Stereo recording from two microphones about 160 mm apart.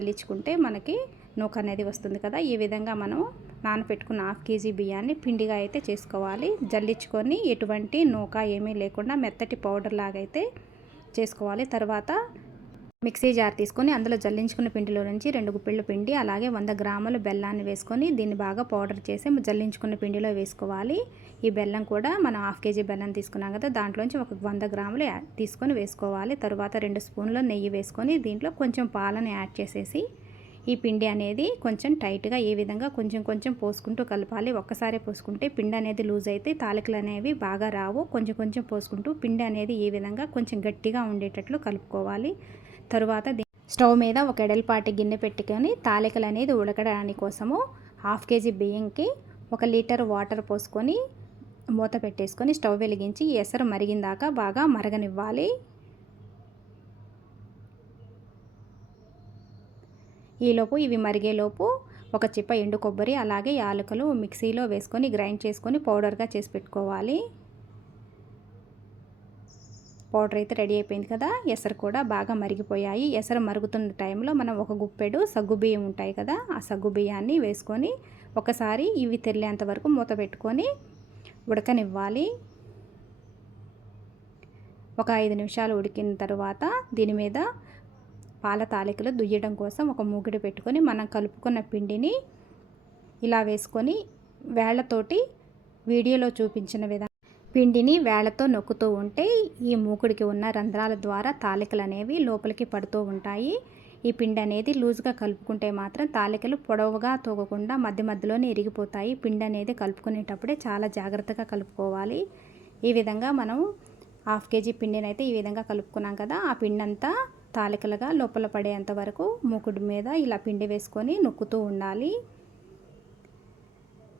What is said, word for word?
చల్లించుకుంటే మనకి నూక అనేది వస్తుంది కదా. ఈ విధంగా మనం నానపెట్టుకున్న హాఫ్ కేజీ బియ్యాన్ని పిండిగా అయితే చేసుకోవాలి. జల్లించుకొని ఎటువంటి నూక ఏమీ లేకుండా మెత్తటి పౌడర్ లాగా అయితే చేసుకోవాలి. తర్వాత మిక్సీ జార్ తీసుకొని అందులో జల్లించుకున్న పిండిలో నుంచి రెండు గుప్పిళ్ళ పిండి అలాగే వంద గ్రాముల బెల్లాన్ని వేసుకొని దీన్ని బాగా పౌడర్ చేసి జల్లించుకున్న పిండిలో వేసుకోవాలి. ఈ బెల్లం కూడా మనం హాఫ్ కేజీ బెల్లం తీసుకున్నాం కదా, దాంట్లోంచి ఒక వంద గ్రాములు తీసుకొని వేసుకోవాలి. తర్వాత రెండు స్పూన్ల నెయ్యి వేసుకొని దీంట్లో కొంచెం పాలను యాడ్ చేసేసి ఈ పిండి అనేది కొంచెం టైట్గా ఈ విధంగా కొంచెం కొంచెం పోసుకుంటూ కలపాలి. ఒక్కసారి పోసుకుంటే పిండి అనేది లూజ్ అయితే తాలికలు అనేవి బాగా రావు. కొంచెం కొంచెం పోసుకుంటూ పిండి అనేది ఈ విధంగా కొంచెం గట్టిగా ఉండేటట్లు కలుపుకోవాలి. తరువాత స్టవ్ మీద ఒక ఎడల్పాటి గిన్నె పెట్టుకొని తాలికలు అనేది ఉడకడానికి కోసము హాఫ్ కేజీ బియ్యంకి ఒక లీటర్ వాటర్ పోసుకొని మూత పెట్టేసుకొని స్టవ్ వెలిగించి ఎసరు మరిగిందాకా బాగా మరగనివ్వాలి. ఈలోపు ఇవి మరిగేలోపు ఒక చిప్ప ఎండు కొబ్బరి అలాగే యాలకులు మిక్సీలో వేసుకొని గ్రైండ్ చేసుకొని పౌడర్గా చేసి పెట్టుకోవాలి. పౌడర్ అయితే రెడీ అయిపోయింది కదా. ఎసరు కూడా బాగా మరిగిపోయాయి. ఎసరు మరుగుతున్న టైంలో మనం ఒక గుప్పెడు సగ్గు బియ్యం ఉంటాయి కదా, ఆ సగ్గు బియ్యాన్ని వేసుకొని ఒకసారి ఇవి తెల్లేంత వరకు మూత పెట్టుకొని ఉడకనివ్వాలి. ఒక ఐదు నిమిషాలు ఉడికిన తర్వాత దీని మీద పాల తాలికలు దుయ్యడం కోసం ఒక మూగిడి పెట్టుకొని మనం కలుపుకున్న పిండిని ఇలా వేసుకొని వేళ్లతోటి వీడియోలో చూపించిన విధంగా పిండిని వేళ్లతో నొక్కుతూ ఉంటే ఈ మూకుడికి ఉన్న రంధ్రాల ద్వారా తాలికలు అనేవి లోపలికి పడుతూ ఉంటాయి. ఈ పిండి అనేది లూజ్గా కలుపుకుంటే మాత్రం తాలికలు పొడవుగా తోగకుండా మధ్య మధ్యలోనే ఇరిగిపోతాయి. పిండి అనేది కలుపుకునేటప్పుడే చాలా జాగ్రత్తగా కలుపుకోవాలి. ఈ విధంగా మనం హాఫ్ కేజీ పిండిని అయితే ఈ విధంగా కలుపుకున్నాం కదా, ఆ పిండి అంతా తాలికలుగా లోపల పడేంత వరకు మూకుడి మీద ఇలా పిండి వేసుకొని నొక్కుతూ ఉండాలి.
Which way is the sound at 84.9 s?
15° right (ahead or behind).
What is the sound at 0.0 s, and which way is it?
A woman's voice, 15° right (ahead or behind).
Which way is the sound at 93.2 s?
15° right (ahead or behind).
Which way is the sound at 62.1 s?
15° right (ahead or behind).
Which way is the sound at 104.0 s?
15° right (ahead or behind).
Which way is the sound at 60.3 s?
15° right (ahead or behind).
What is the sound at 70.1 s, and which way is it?
A woman's voice, 15° right (ahead or behind).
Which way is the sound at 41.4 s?
15° right (ahead or behind).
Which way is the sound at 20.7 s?
15° right (ahead or behind).